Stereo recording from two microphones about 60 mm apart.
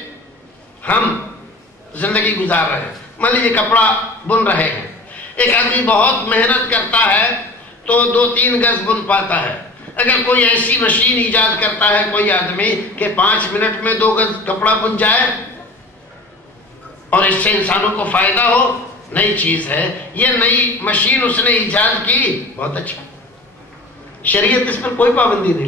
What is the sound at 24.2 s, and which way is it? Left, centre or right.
A man's voice, left.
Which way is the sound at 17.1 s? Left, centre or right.
Left.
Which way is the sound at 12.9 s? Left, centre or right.
Left.